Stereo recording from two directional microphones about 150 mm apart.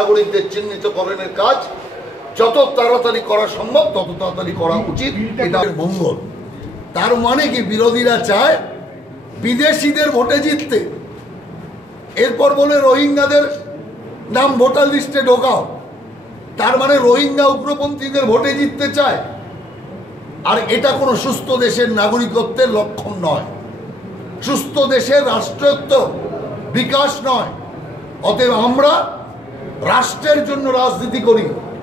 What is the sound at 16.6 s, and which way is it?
Speech, 15° left (ahead or behind).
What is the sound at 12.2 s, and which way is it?
A man's voice, 10° left (ahead or behind).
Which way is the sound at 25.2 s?
15° left (ahead or behind).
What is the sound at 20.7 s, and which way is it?
Speech, 15° left (ahead or behind).